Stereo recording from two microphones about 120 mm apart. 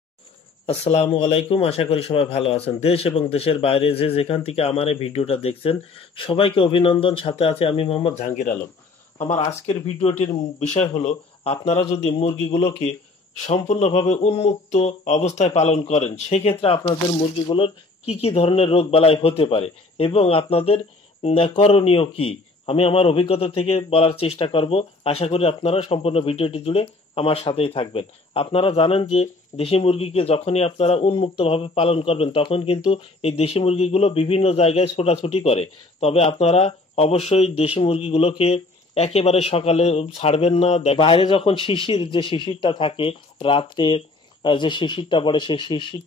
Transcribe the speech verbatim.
আসসালামু আলাইকুম, আশা করি সবাই ভালো আছেন। দেশ এবং দেশের বাইরে যে যেখান থেকে আমার এই ভিডিওটা দেখছেন সবাইকে অভিনন্দন। সাথে আছে আমি মোহাম্মদ জাহাঙ্গীর আলম। আমার আজকের ভিডিওটির বিষয় হলো, আপনারা যদি মুরগিগুলোকে সম্পূর্ণভাবে উন্মুক্ত অবস্থায় পালন করেন সেক্ষেত্রে আপনাদের মুরগিগুলোর কি কি ধরনের রোগ বালাই হতে পারে এবং আপনাদের করণীয় কি, আমি আমার অভিজ্ঞতা থেকে বলার চেষ্টা করব। আশা করি আপনারা সম্পূর্ণ ভিডিওটি জুড়ে আমার সাথেই থাকবেন। আপনারা জানেন যে দেশি মুরগিকে যখনই আপনারা উন্মুক্তভাবে পালন করবেন তখন কিন্তু এই দেশি মুরগিগুলো বিভিন্ন জায়গায় ছোটাছুটি করে। তবে আপনারা অবশ্যই দেশি মুরগিগুলোকে একেবারে সকালে ছাড়বেন না। বাইরে যখন শিশির যে শিশিরটা থাকে, রাত্রে যে শিশিরটা পড়ে সেই শিশির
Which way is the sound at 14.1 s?
50° left (ahead or behind).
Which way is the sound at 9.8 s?
55° left (ahead or behind).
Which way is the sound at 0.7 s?
55° left (ahead or behind).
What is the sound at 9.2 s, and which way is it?
Speech, 70° left (ahead or behind).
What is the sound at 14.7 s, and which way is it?
A man's voice, 75° left (ahead or behind).